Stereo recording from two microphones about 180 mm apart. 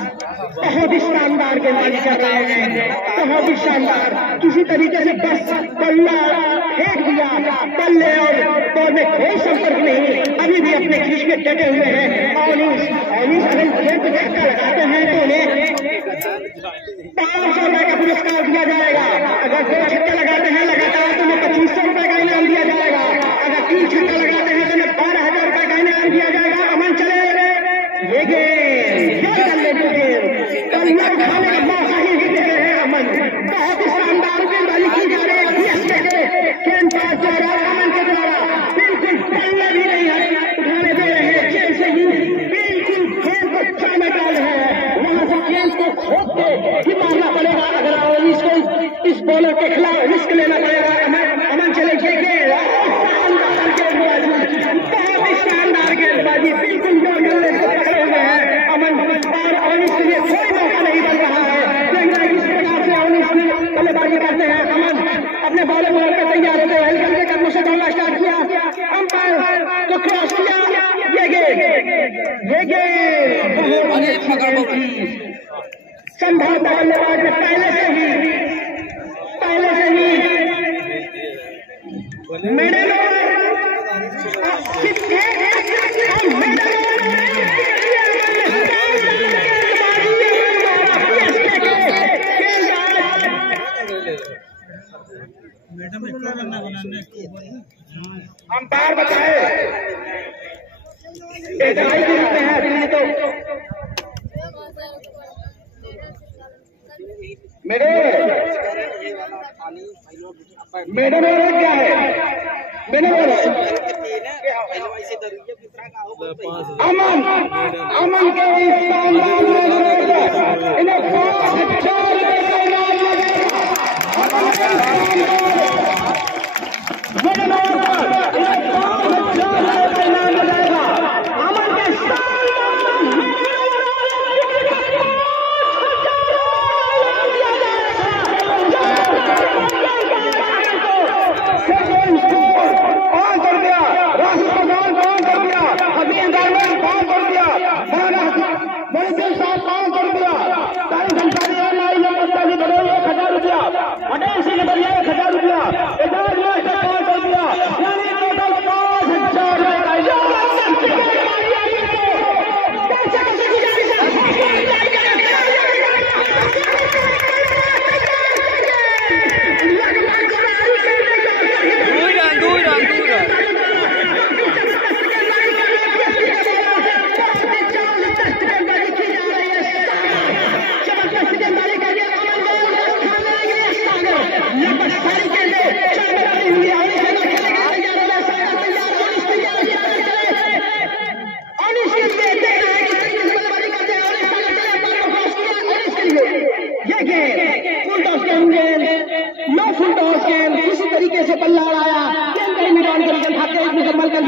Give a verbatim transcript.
बहुत ही शानदार गेंदबाजी कर रहे हैं, बहुत ही शानदार। किसी तरीके से बस बल्ला फेंक दिया, बल्ले और बॉल में कोई संपर्क नहीं, अभी भी अपने खींच में डटे हुए हैं। ऑनिस ऑनिस अगर खेल देखकर लगाते हैं तो उन्हें पाँच सौ रुपए का पुरस्कार दिया जाएगा। अगर दो छक्के लगाते हैं लगातार तो उन्हें पच्चीस सौ रुपए का इनाम दिया जाएगा। अगर तीन छक्के लगाते हैं तो उन्हें बारह हजार रुपए का इनाम दिया जाएगा। अमन चले ये गेम खाने का मौका ही दे रहे हैं अमन। बहुत ही शानदार गेंदबाजी की जा रही है गेंद पास द्वारा, अमन के द्वारा बिल्कुल बल्ला भी नहीं है, उठाने दे रहे हैं गेंद से ही बिल्कुल गेंद को चाले डाल रहे हैं। वहां से गेंद को खोद के ही मारना पड़ेगा। अगर इसको इस बॉलर के खिलाफ रिस्क लेना पड़ेगा। अमन अमन चले शानदार गेंदबाजी, बहुत ही शानदार गेंदबाजी, बिल्कुल पकड़े हुए हैं अमन और अवनीश के लिए कोई मौका नहीं बन रहा है। इस प्रकार से अवनीश बल्लेबाजी करते हैं। अमन अपने बॉले बॉल पर तैयार होते हैं, हल्के कदमों से दौड़ना स्टार्ट किया, अंपायर को क्रॉस किया। ये गेंद ये गेंद संभवतः बल्लेबाज ने पहले से ही पहले से ही मेडल अंपायर बताए हैं तो मेरे मेरे बोल क्या है मैंने बोला अमन अमन के इन्हें पाँच हजार किसी तरीके से पल्ला आया, मुकम्मल कर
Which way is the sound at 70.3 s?
55° right (ahead or behind).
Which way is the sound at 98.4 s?
60° right (ahead or behind).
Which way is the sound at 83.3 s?
55° right (ahead or behind).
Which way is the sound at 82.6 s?
85° right.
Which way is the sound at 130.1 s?
15° left (ahead or behind).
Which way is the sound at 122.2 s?
50° right (ahead or behind).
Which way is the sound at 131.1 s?
15° left (ahead or behind).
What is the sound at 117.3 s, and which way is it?
Speech, 55° right (ahead or behind).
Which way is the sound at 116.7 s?
35° right (ahead or behind).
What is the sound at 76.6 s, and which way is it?
Speech, 60° right (ahead or behind).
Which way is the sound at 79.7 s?
60° right (ahead or behind).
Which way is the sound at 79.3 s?
80° right.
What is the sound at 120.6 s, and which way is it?
Speech, 60° right (ahead or behind).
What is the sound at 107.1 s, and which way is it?
A man's voice, 50° right (ahead or behind).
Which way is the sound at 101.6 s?
65° right (ahead or behind).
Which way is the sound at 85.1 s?
55° right (ahead or behind).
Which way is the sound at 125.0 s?
45° right (ahead or behind).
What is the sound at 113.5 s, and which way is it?
Chatter, 55° right (ahead or behind).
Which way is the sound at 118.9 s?
65° right (ahead or behind).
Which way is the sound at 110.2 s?
50° right (ahead or behind).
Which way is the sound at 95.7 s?
45° left (ahead or behind).